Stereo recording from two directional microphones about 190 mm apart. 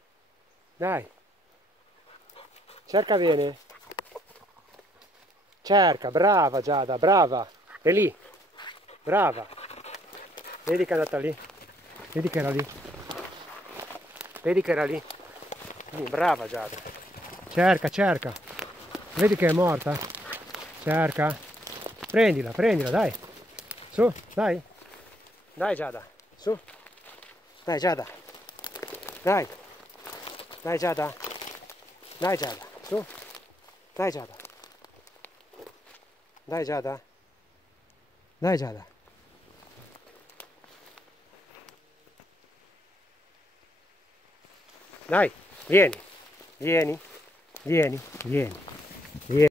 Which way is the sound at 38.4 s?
20° left (ahead or behind).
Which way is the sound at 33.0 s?
5° left (ahead or behind).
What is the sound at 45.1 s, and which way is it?
Speech, 10° left (ahead or behind).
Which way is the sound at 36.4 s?
20° left (ahead or behind).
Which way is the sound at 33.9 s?
15° left (ahead or behind).